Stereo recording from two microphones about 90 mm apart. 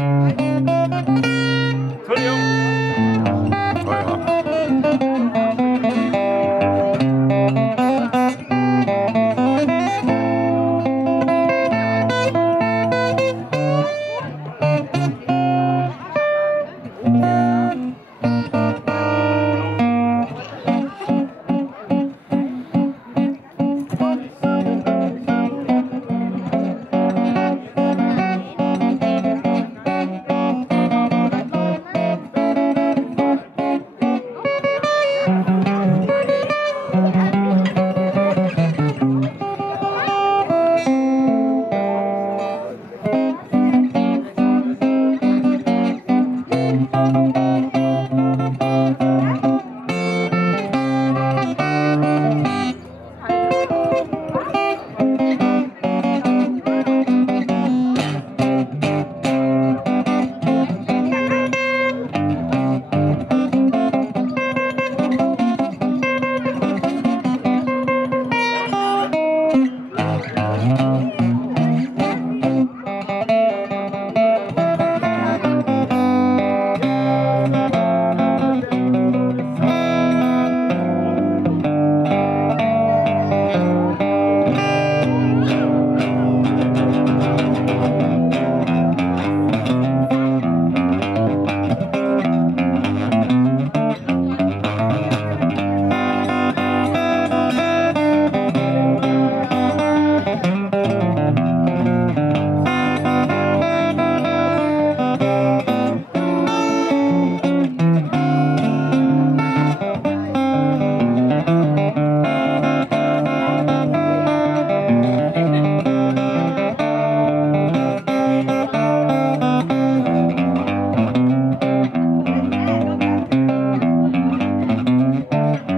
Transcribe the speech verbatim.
可以哦，可以啊。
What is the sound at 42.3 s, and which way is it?
Music, 10° right (ahead or behind).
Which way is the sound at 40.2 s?
5° right (ahead or behind).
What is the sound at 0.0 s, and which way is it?
Music, 5° right (ahead or behind).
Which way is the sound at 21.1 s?
5° right (ahead or behind).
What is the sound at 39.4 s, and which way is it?
Music, 25° left (ahead or behind).